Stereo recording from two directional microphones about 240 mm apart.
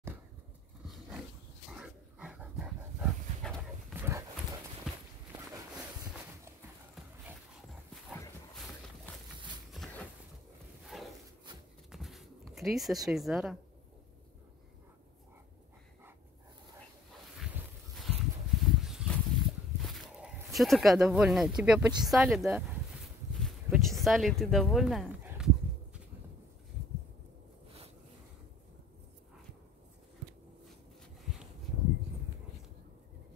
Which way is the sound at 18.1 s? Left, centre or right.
Centre.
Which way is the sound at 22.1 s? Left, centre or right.
Centre.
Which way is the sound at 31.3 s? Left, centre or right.
Centre.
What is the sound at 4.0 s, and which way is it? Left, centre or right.
Horse, centre.